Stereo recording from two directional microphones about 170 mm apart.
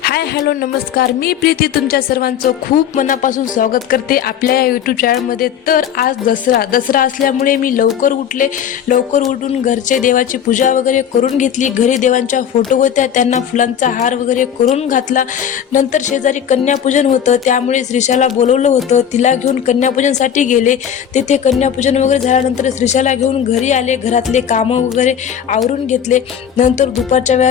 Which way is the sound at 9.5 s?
50° left (ahead or behind).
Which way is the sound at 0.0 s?
65° left (ahead or behind).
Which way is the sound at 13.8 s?
45° left (ahead or behind).